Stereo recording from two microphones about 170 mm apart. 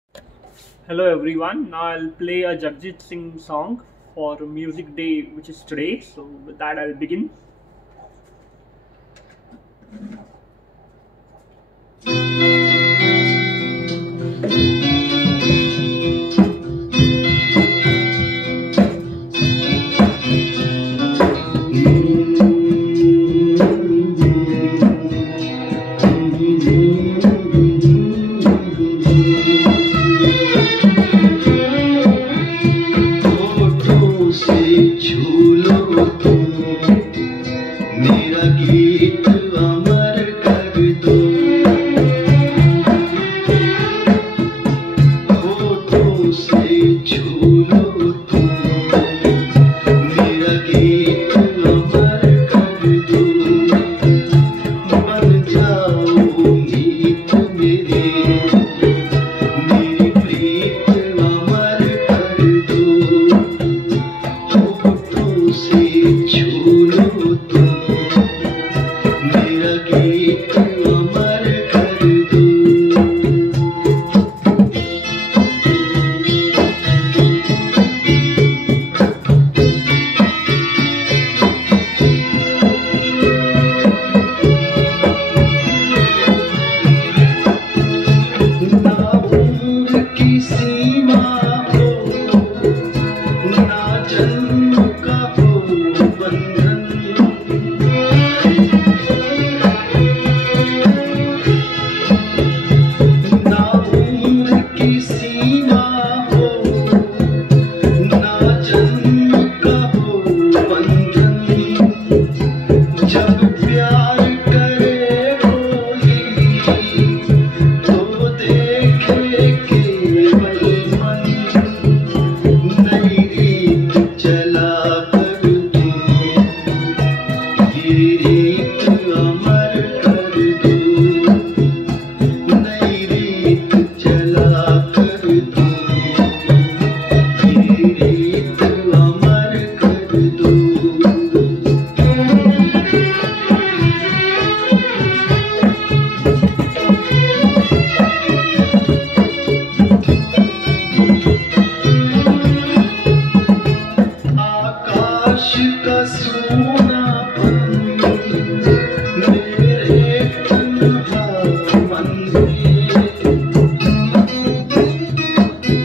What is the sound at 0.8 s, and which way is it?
A man's voice, 10° left (ahead or behind).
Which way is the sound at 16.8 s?
45° left (ahead or behind).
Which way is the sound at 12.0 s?
45° left (ahead or behind).